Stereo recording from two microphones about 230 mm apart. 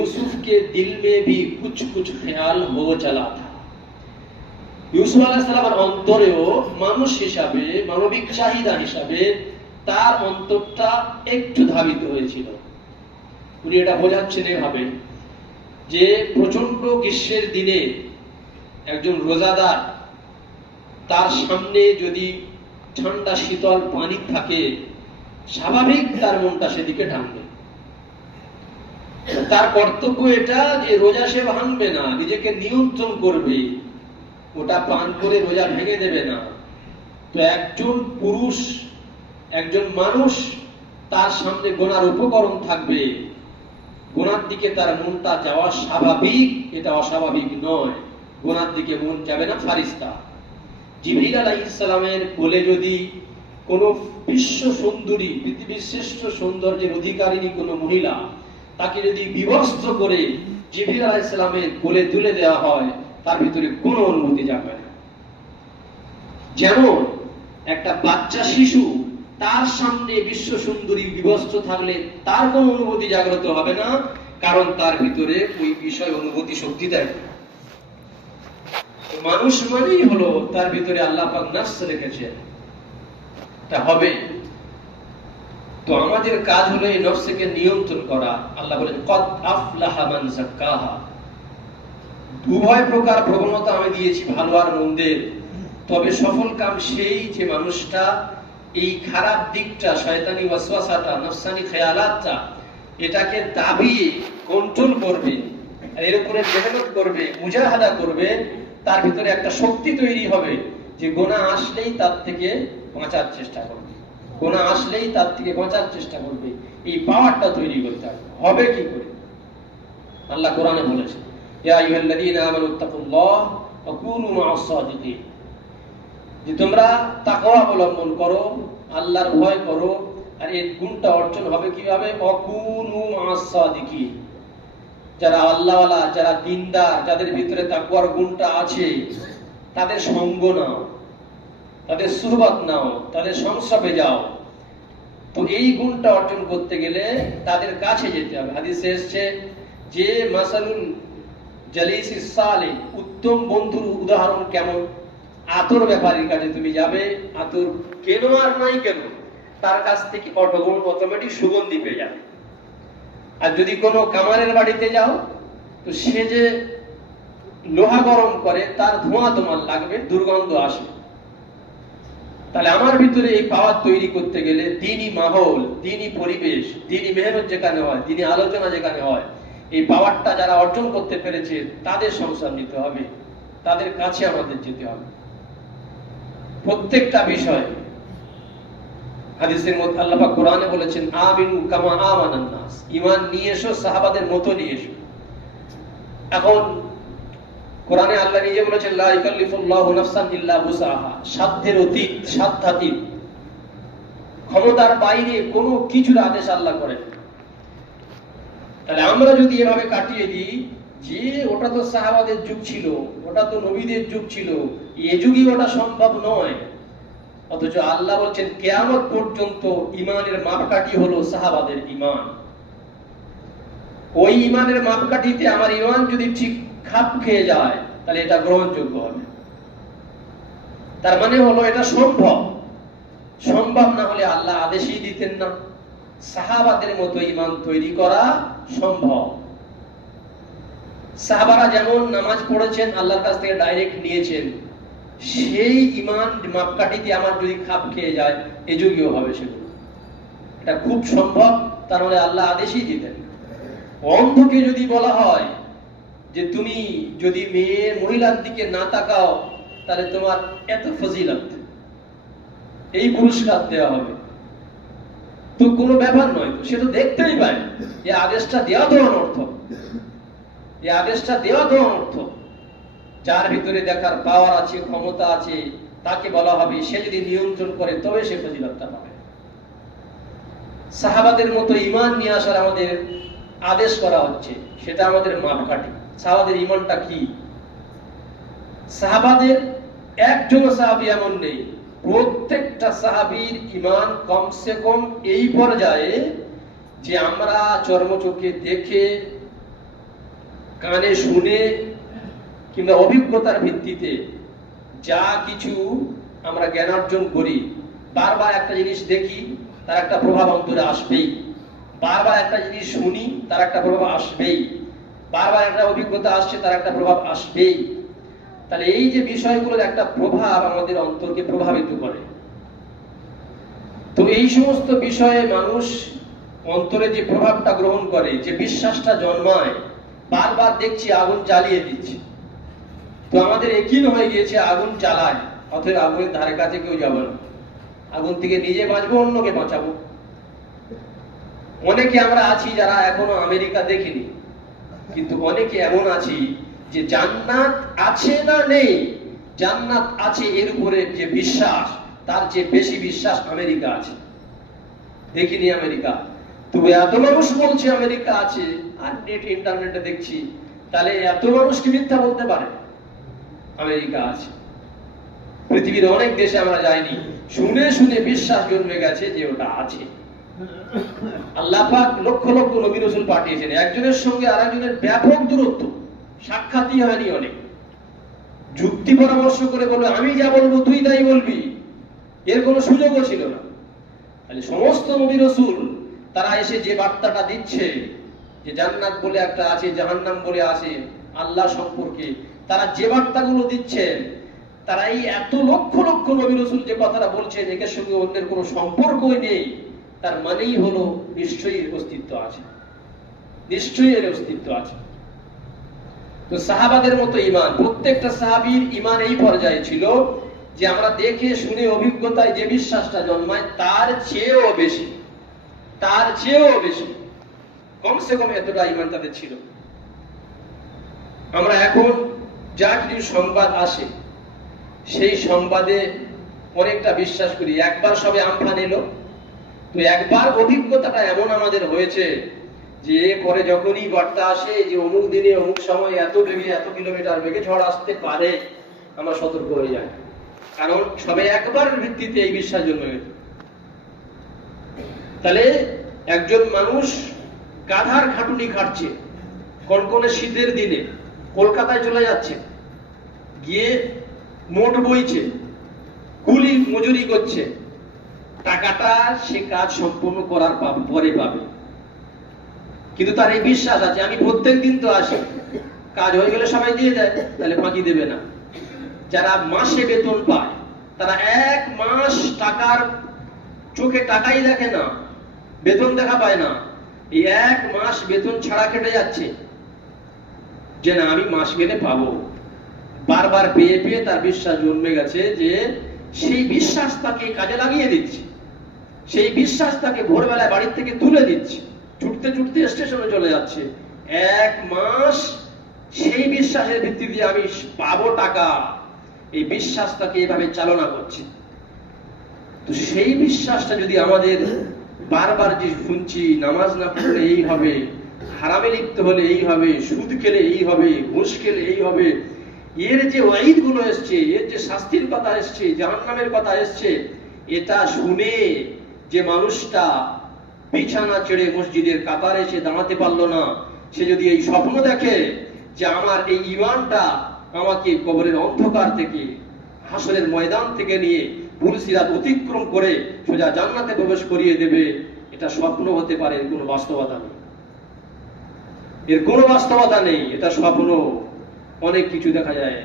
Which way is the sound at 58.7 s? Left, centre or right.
Centre.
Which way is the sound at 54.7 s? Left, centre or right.
Left.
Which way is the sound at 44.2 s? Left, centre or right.
Left.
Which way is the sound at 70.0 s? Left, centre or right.
Centre.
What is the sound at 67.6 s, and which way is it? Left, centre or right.
A man's voice, centre.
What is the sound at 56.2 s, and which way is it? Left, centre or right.
A man's voice, centre.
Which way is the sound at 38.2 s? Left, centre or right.
Left.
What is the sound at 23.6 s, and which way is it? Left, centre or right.
A man's voice, left.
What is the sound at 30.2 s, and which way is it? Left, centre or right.
A man's voice, left.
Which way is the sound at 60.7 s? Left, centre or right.
Left.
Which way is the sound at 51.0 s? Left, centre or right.
Left.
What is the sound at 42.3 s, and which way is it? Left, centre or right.
A man's voice, left.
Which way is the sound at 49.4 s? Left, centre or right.
Left.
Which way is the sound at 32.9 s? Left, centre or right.
Left.